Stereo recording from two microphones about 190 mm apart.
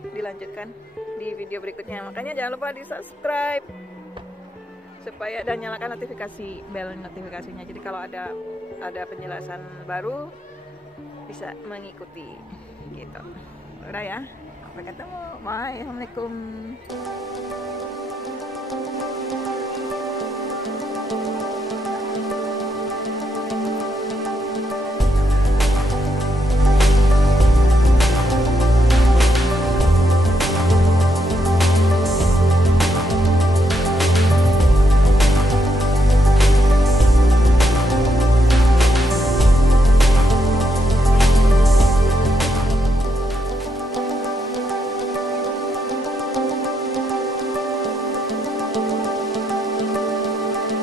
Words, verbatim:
dilanjutkan di video berikutnya. Makanya jangan lupa di subscribe supaya dan nyalakan notifikasi, bel notifikasinya. Jadi kalau ada ada penjelasan baru bisa mengikuti gitu. Udah ya, sampai ketemu. Bye, assalamualaikum.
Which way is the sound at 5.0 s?
5° left (ahead or behind).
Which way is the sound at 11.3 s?
5° left (ahead or behind).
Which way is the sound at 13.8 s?
10° left (ahead or behind).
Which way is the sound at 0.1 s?
5° left (ahead or behind).